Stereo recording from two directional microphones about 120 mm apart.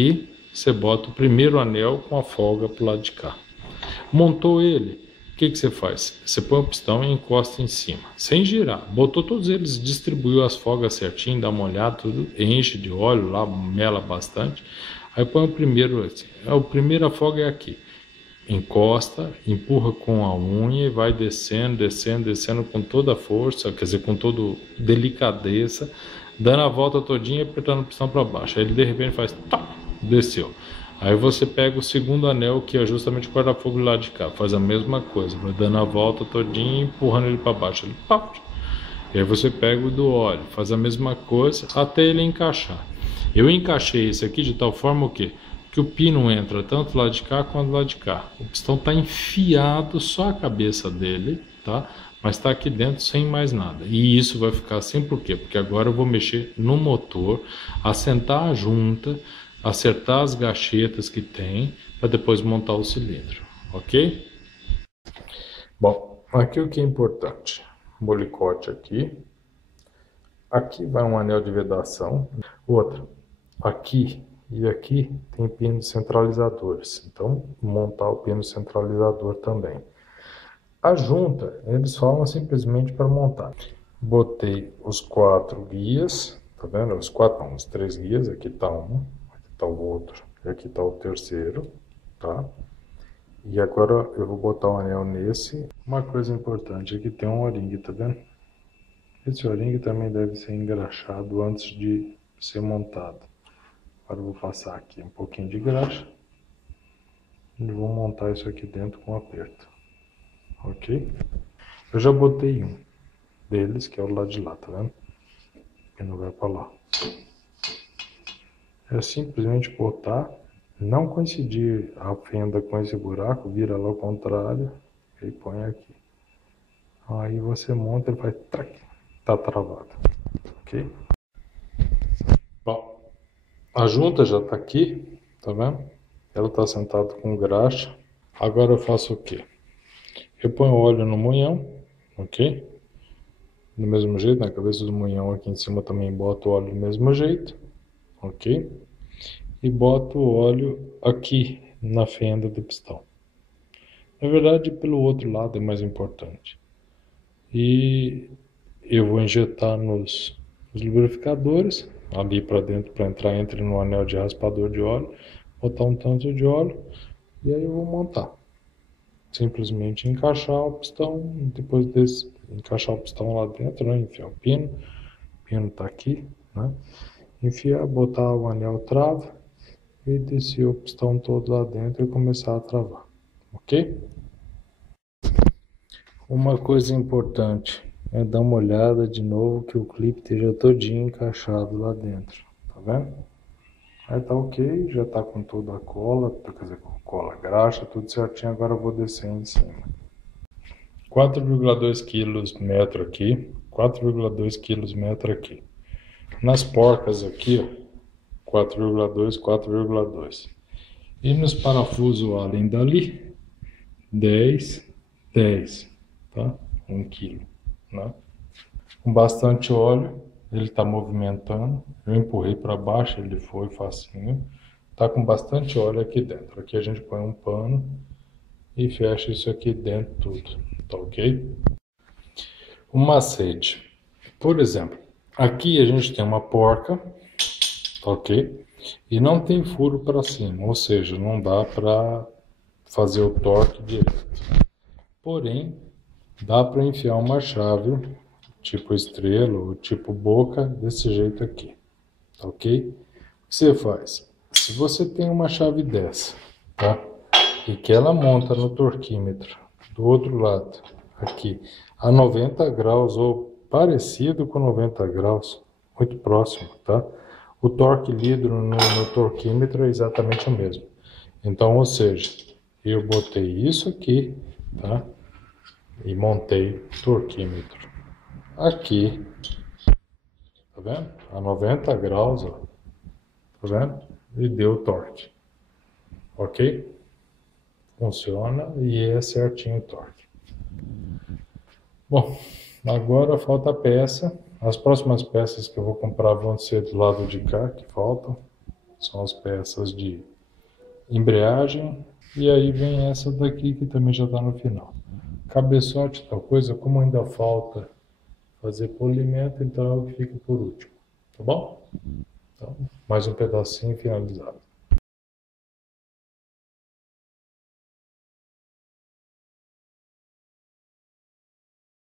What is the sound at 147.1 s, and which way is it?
Speech, 35° left (ahead or behind).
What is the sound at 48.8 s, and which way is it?
Speech, 40° left (ahead or behind).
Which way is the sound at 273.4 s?
45° left (ahead or behind).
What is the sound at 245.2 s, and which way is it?
Speech, 45° left (ahead or behind).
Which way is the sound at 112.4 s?
20° left (ahead or behind).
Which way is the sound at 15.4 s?
30° left (ahead or behind).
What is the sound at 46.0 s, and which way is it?
Speech, 40° left (ahead or behind).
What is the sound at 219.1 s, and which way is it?
A man's voice, 40° left (ahead or behind).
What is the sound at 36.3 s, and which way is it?
A man's voice, 45° left (ahead or behind).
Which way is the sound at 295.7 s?
35° left (ahead or behind).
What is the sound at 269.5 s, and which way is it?
Speech, 30° left (ahead or behind).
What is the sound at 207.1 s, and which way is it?
A man's voice, 45° left (ahead or behind).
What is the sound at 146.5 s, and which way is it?
Speech, 25° left (ahead or behind).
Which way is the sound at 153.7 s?
40° left (ahead or behind).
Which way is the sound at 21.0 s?
45° left (ahead or behind).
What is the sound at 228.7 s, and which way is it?
A man's voice, 45° left (ahead or behind).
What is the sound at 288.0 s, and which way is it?
Speech, 35° left (ahead or behind).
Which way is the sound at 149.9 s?
45° left (ahead or behind).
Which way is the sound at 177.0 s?
35° left (ahead or behind).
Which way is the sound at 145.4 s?
40° left (ahead or behind).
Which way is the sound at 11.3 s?
30° left (ahead or behind).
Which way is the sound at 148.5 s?
40° left (ahead or behind).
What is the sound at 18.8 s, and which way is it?
Speech, 45° left (ahead or behind).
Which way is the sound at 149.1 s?
45° left (ahead or behind).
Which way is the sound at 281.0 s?
45° left (ahead or behind).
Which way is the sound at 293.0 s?
40° left (ahead or behind).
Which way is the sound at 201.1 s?
40° left (ahead or behind).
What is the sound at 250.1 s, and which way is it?
Speech, 35° left (ahead or behind).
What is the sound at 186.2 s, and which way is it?
A man's voice, 15° left (ahead or behind).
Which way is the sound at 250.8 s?
55° left (ahead or behind).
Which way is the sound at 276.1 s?
35° left (ahead or behind).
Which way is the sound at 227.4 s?
30° left (ahead or behind).